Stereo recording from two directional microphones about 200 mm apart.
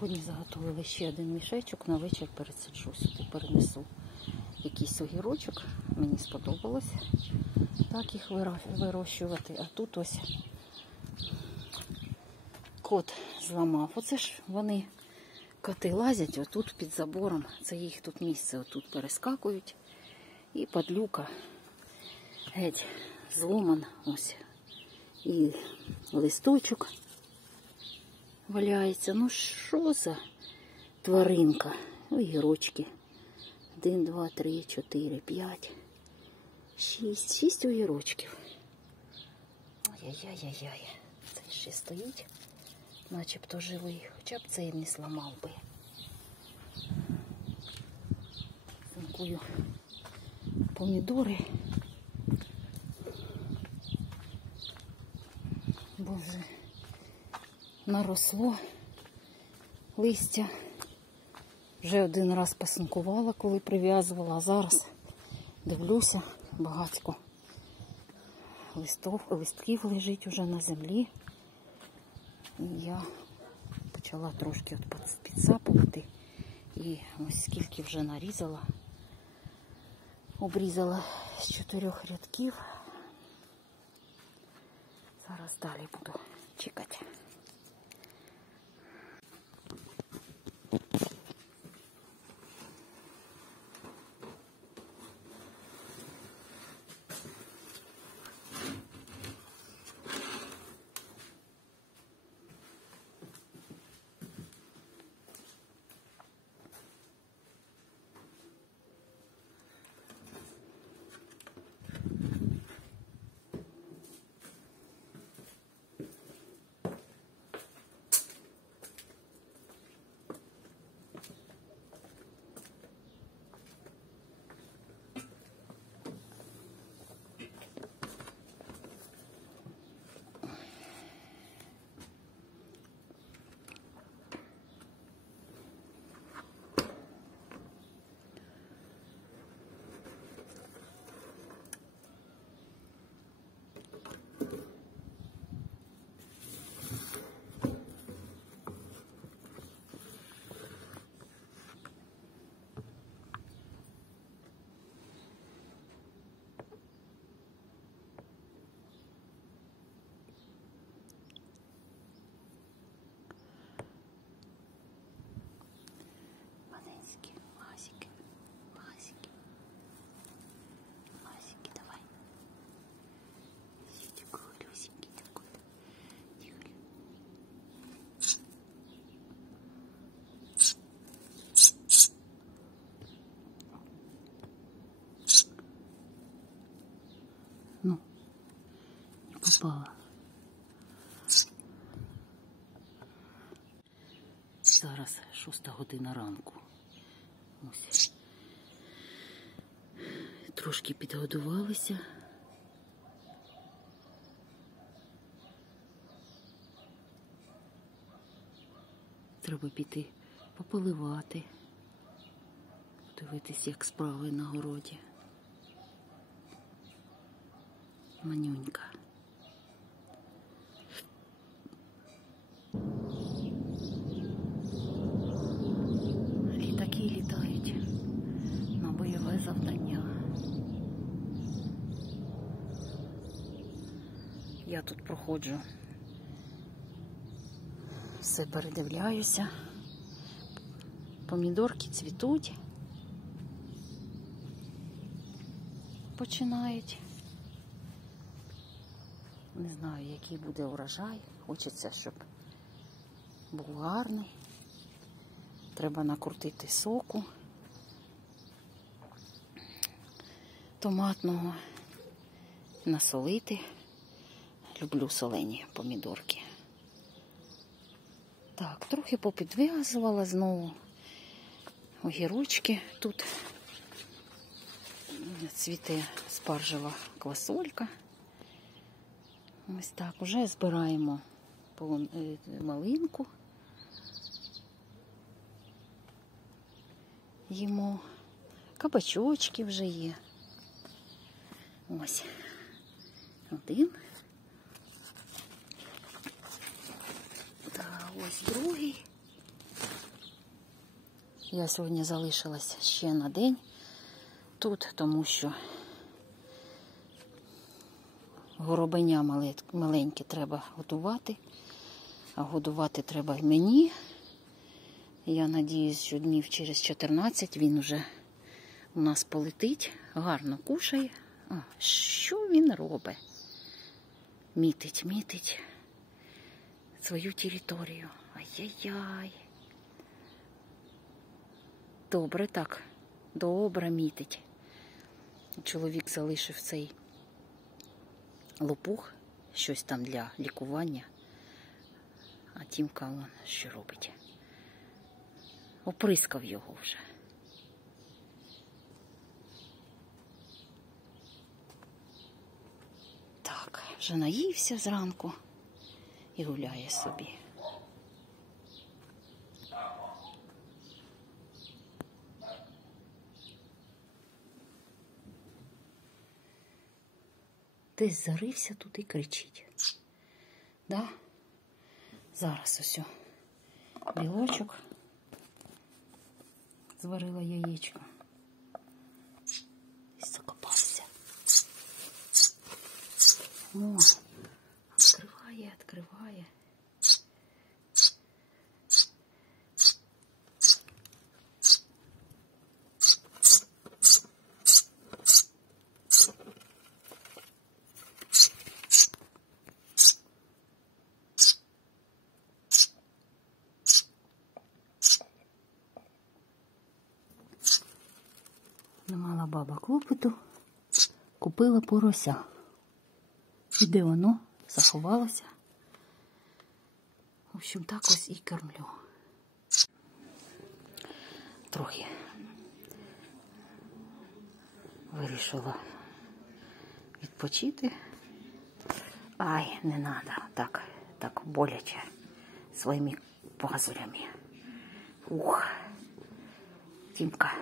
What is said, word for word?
Сьогодні заготовила ще один мішечок, на вечір пересаджу сюди, перенесу якийсь огірочок. Мені сподобалось так їх вирощувати. А тут ось кот зламав. Оце ж вони, коти лазять отут під забором. Це їх тут місце, отут перескакують. І падлюка геть зломан. Ось. І листочок валяється. Ну що за тваринка? Огірочки. Один, два, три, чотири, п'ять, шість. Шість огірочків. Ай-яй-яй-яй-яй. Цей ще стоїть, начебто живий. Хоча б цей не зламав би. Замкую помідори. Бо вже наросло листя. Вже один раз пасинкувала, коли прив'язувала, а зараз дивлюся, багатько листов, листків лежить уже на землі. І я почала трошки от підсапувати. І ось скільки вже нарізала. Обрізала з чотирьох рядків. Зараз далі буду чекати. Ну, не попала. Зараз шоста година ранку. Ось. Трошки підгодувалися. Треба піти пополивати, подивитись, як справи на городі. Манюнька. Літаки літають на бойове завдання. Я тут проходжу, все передивляюся. Помідорки цвітуть, починають. Не знаю, який буде урожай. Хочеться, щоб був гарний. Треба накрутити соку томатного, насолити. Люблю солені помідорки. Так, трохи попідв'язувала знову. Огірочки тут. Цвіте спаржева квасолька. Ось так, вже збираємо малинку. Їмо. Кабачочки вже є. Ось. Один. Та ось другий. Я сьогодні залишилась ще на день тут, тому що горобеня маленьке треба годувати, а годувати треба й мені. Я надіюсь, що днів через чотирнадцять він вже у нас полетить, гарно кушає. А, що він робить? Мітить, мітить свою територію. Ай-яй-яй. Добре так, добре мітить. Чоловік залишив цей лопух, щось там для лікування. А Тімка вон що робить. Оприскав його вже. Так, вже наївся зранку і гуляє собі. Десь зарився тут і кричить. Да? Зараз ось білочок. Зварила яєчко. І закопався. О, відкриває, відкриває. Не мала баба клопоту, купила порося. І де воно заховалося. В общем, так ось і кормлю. Трохи вирішила відпочити. Ай, не треба, так, так боляче своїми пазурями. Ух, Тімка.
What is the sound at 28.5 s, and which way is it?
Speech, centre (ahead or behind).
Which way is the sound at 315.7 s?
35° left (ahead or behind).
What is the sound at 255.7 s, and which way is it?
Speech, 15° right (ahead or behind).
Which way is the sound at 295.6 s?
15° right (ahead or behind).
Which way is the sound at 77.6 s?
5° left (ahead or behind).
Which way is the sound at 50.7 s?
25° left (ahead or behind).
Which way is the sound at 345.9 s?
10° right (ahead or behind).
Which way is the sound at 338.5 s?
Centre (ahead or behind).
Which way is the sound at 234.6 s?
10° right (ahead or behind).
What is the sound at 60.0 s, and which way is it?
Speech, 25° left (ahead or behind).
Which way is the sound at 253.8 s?
20° right (ahead or behind).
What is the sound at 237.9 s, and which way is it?
A woman's voice, 15° right (ahead or behind).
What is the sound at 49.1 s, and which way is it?
Speech, 10° left (ahead or behind).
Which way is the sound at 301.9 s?
Centre (ahead or behind).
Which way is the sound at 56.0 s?
15° left (ahead or behind).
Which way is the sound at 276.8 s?
5° left (ahead or behind).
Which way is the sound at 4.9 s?
Centre (ahead or behind).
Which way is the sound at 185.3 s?
5° right (ahead or behind).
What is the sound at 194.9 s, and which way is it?
Speech, 10° left (ahead or behind).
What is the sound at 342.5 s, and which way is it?
Speech, 5° right (ahead or behind).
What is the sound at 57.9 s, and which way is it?
Speech, 20° left (ahead or behind).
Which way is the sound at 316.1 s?
15° left (ahead or behind).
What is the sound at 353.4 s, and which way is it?
Speech, 5° right (ahead or behind).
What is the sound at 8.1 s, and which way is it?
Speech, 5° left (ahead or behind).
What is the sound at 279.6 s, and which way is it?
Speech, centre (ahead or behind).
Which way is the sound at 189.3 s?
10° right (ahead or behind).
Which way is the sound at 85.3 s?
10° left (ahead or behind).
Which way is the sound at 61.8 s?
15° left (ahead or behind).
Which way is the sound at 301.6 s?
10° right (ahead or behind).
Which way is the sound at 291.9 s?
Centre (ahead or behind).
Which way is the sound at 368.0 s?
5° right (ahead or behind).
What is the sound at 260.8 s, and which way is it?
Speech, centre (ahead or behind).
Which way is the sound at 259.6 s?
5° right (ahead or behind).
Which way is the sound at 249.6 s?
Centre (ahead or behind).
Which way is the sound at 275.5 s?
Centre (ahead or behind).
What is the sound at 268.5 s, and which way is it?
Speech, 10° left (ahead or behind).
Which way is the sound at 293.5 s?
5° left (ahead or behind).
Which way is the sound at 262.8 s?
5° right (ahead or behind).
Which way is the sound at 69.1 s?
10° left (ahead or behind).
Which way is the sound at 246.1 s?
5° left (ahead or behind).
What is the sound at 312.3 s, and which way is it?
Speech, 5° left (ahead or behind).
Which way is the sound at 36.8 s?
15° left (ahead or behind).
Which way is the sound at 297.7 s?
15° right (ahead or behind).